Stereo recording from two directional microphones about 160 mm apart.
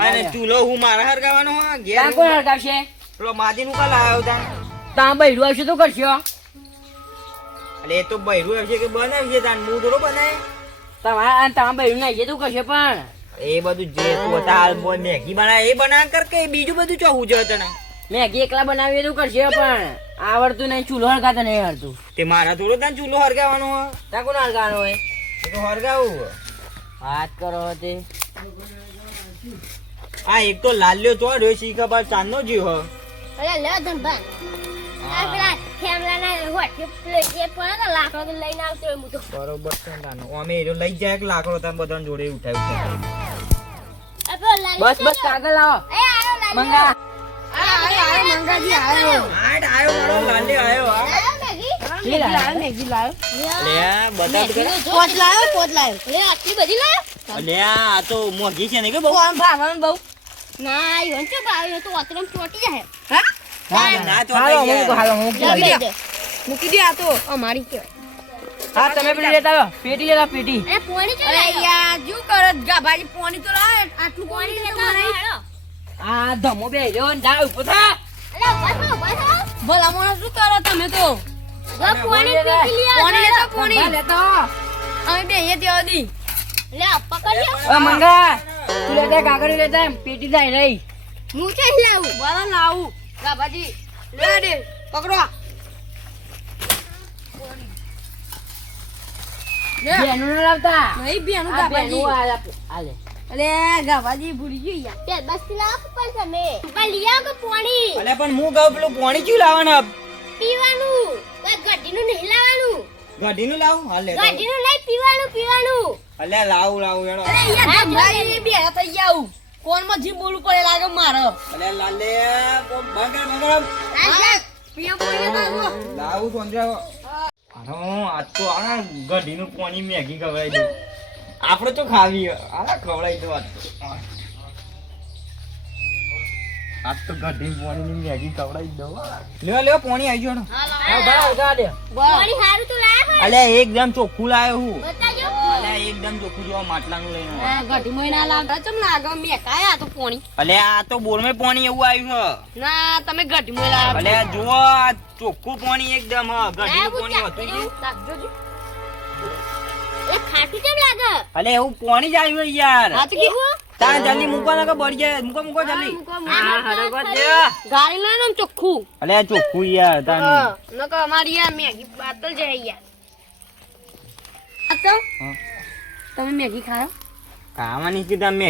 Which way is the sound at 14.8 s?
45° right (ahead or behind).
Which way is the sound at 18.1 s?
5° right (ahead or behind).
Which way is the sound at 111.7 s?
50° right (ahead or behind).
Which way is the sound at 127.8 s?
15° right (ahead or behind).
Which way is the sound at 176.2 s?
70° right (ahead or behind).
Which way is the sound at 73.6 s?
25° left (ahead or behind).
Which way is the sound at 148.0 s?
30° right (ahead or behind).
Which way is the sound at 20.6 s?
5° left (ahead or behind).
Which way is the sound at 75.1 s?
5° right (ahead or behind).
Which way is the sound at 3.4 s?
50° right (ahead or behind).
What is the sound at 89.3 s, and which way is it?
A woman's voice, 20° left (ahead or behind).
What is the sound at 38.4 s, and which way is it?
Speech, 10° left (ahead or behind).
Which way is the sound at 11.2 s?
Centre (ahead or behind).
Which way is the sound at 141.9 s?
45° right (ahead or behind).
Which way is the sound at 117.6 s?
Centre (ahead or behind).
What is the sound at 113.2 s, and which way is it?
Speech, 70° left (ahead or behind).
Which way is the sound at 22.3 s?
80° right.